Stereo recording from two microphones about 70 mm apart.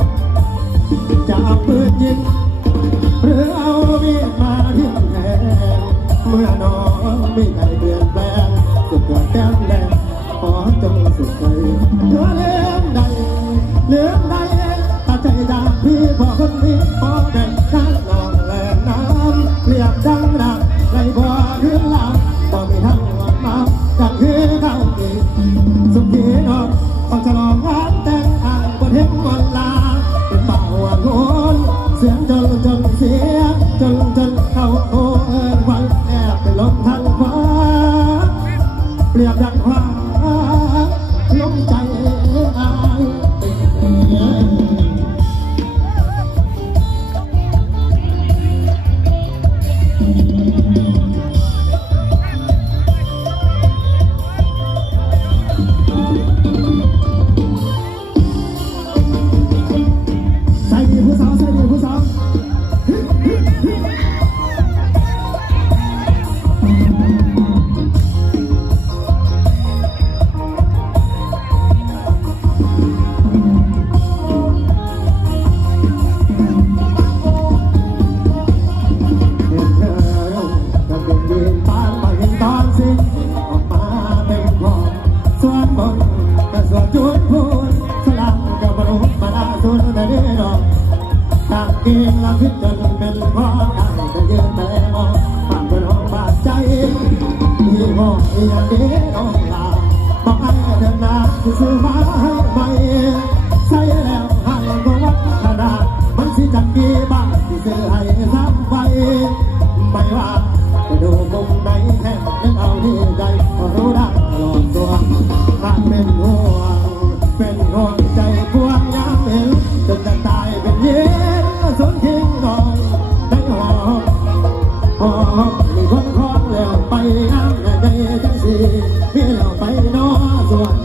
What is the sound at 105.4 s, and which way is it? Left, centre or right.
Music, right.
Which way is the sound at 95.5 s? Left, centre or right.
Right.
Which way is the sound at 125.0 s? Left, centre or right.
Right.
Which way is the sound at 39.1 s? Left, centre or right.
Right.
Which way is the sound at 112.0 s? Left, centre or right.
Right.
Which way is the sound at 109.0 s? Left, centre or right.
Right.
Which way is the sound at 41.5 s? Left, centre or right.
Right.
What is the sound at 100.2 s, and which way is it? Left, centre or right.
Music, right.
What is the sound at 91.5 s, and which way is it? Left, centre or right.
Music, right.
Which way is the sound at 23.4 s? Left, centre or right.
Right.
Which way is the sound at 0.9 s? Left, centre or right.
Right.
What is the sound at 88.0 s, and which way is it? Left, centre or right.
Music, right.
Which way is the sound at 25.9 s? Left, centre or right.
Right.